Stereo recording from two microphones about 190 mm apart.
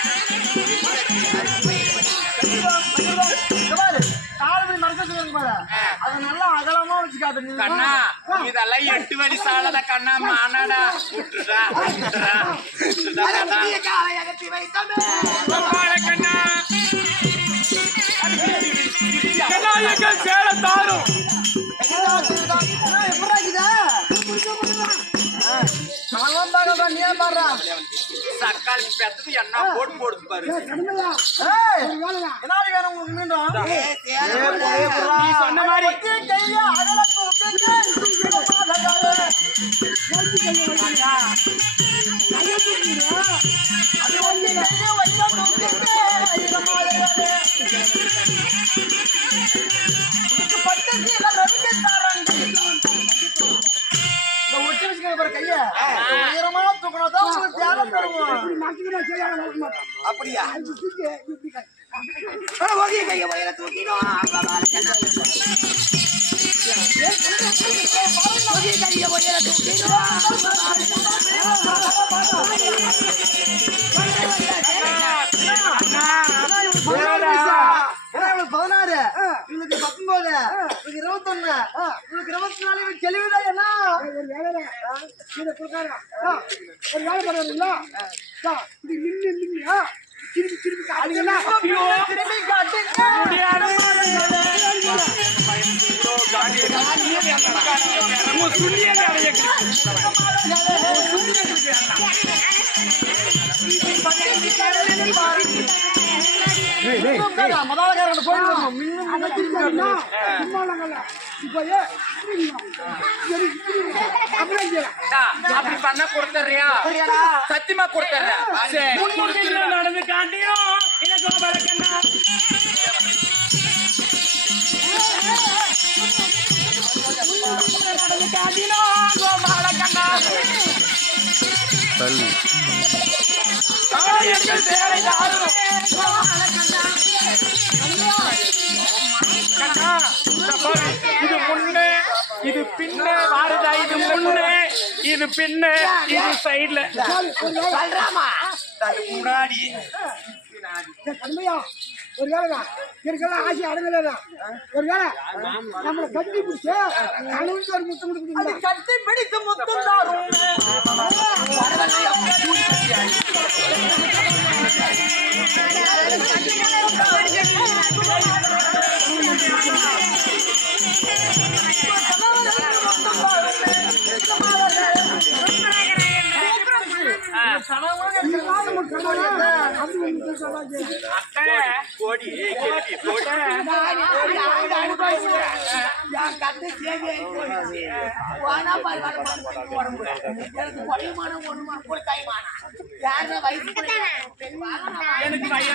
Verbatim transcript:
இதெல்லாம் எட்டு வடி சாலத கண்ணா மானடா சேலத்தாரும் சக்காளி பெத்தது என்ன போட்டு போடுது பாரு சொன்ன மாதிரி அப்படியா பதினாறு இவளுக்கு பத்தொன்பது இருபத்தி ஒண்ணு இவளுக்கு இருபத்தி நாலு தெளிவுதான் என்ன ஒரு வேலை பண்ணுறீங்களா நின்று நின்று திருப்பி திருப்பி காட்டுங்களா திருப்பி காட்டுங்க முதலாளக்காரங்க போயிடணும் அப்படி பண்ண கொடுத்துறியா சத்தியமா கொடுத்துறேன் நடந்து காட்டியும் நடந்து காட்டினோம் கோபாலக்கண்ணா இது முன்னே இது பின்ன பாருதா இது முன்னே இது பின்ன இது சைடுல முன்னாடி ஒரு வேலை எனக்கெல்லாம் ஆசை அடங்கலாம் ஒரு வேலை நம்மளை கட்டி பிடிச்சு அழுந்து ஒரு முத்தம் கொடுக்குது கட்டி பிடித்து முத்தம் தாரும் எனக்கு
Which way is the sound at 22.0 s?
25° right (ahead or behind).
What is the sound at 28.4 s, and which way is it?
Speech, 10° right (ahead or behind).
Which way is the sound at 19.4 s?
5° right (ahead or behind).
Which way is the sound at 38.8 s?
20° left (ahead or behind).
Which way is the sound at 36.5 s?
20° left (ahead or behind).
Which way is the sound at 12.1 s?
10° right (ahead or behind).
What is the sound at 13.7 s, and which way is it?
Music, centre (ahead or behind).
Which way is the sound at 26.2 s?
20° left (ahead or behind).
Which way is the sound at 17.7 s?
50° right (ahead or behind).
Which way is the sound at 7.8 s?
10° right (ahead or behind).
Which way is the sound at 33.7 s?
15° right (ahead or behind).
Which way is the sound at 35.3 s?
25° right (ahead or behind).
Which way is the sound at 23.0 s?
20° left (ahead or behind).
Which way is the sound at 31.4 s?
15° left (ahead or behind).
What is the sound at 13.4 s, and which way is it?
A man's voice, 15° right (ahead or behind).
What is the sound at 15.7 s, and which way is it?
A man's voice, 5° right (ahead or behind).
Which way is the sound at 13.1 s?
5° right (ahead or behind).